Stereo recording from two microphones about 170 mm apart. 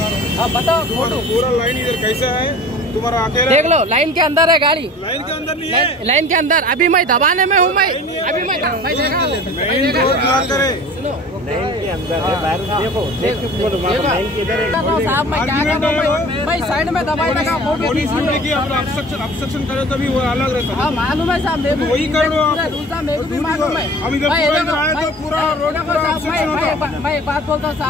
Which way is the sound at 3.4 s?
40° right (ahead or behind).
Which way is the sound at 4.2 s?
30° right (ahead or behind).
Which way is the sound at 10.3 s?
25° left (ahead or behind).